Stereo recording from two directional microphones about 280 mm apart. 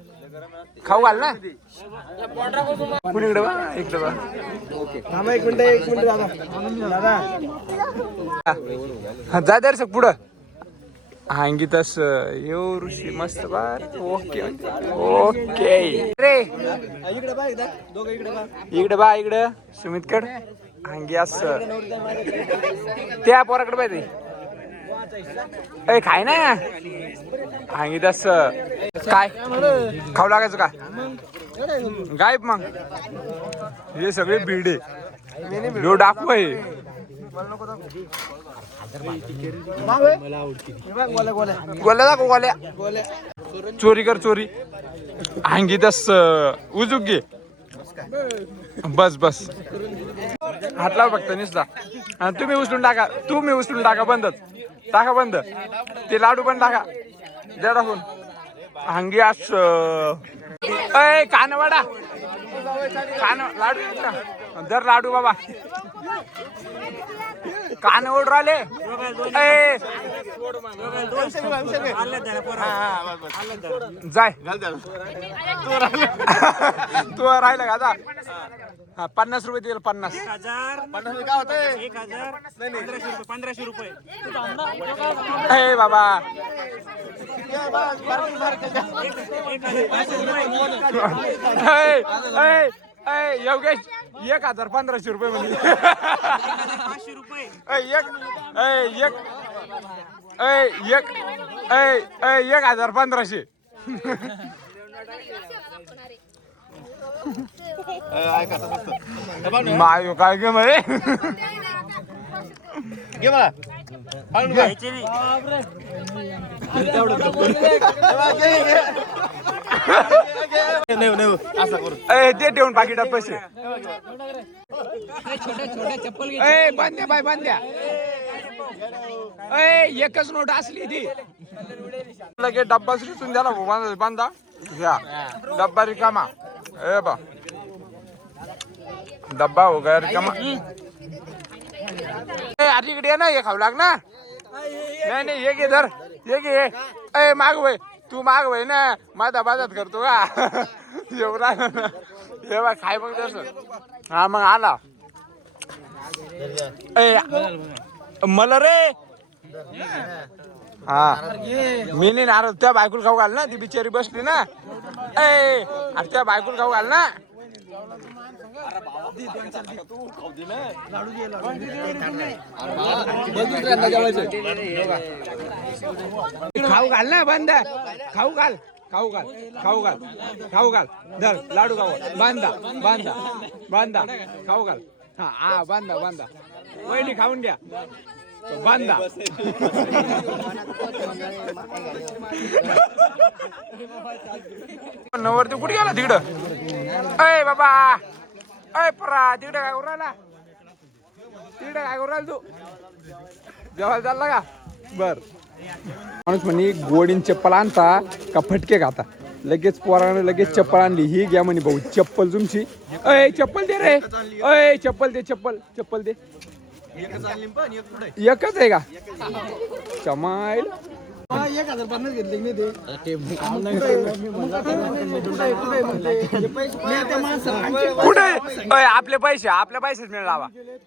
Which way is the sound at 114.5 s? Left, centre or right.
Centre.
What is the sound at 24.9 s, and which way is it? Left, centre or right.
Speech, right.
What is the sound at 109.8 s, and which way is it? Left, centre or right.
A man's voice, centre.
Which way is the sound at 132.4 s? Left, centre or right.
Centre.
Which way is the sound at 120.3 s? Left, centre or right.
Left.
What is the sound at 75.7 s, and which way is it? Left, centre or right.
Speech, centre.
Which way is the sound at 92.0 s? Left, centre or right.
Centre.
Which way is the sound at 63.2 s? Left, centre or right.
Centre.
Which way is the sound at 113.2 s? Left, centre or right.
Left.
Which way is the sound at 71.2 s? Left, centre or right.
Centre.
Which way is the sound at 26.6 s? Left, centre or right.
Right.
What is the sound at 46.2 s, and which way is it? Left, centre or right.
Speech, centre.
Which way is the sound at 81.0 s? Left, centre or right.
Centre.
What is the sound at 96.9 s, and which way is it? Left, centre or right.
A man's voice, centre.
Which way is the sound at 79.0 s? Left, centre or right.
Centre.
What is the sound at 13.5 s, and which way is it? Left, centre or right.
Speech, centre.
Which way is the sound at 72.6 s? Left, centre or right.
Centre.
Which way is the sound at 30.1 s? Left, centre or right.
Centre.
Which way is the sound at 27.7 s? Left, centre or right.
Centre.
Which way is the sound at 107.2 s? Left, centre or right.
Centre.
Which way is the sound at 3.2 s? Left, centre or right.
Centre.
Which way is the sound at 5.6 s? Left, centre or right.
Right.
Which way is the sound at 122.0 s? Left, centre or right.
Centre.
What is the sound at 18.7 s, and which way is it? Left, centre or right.
Speech, centre.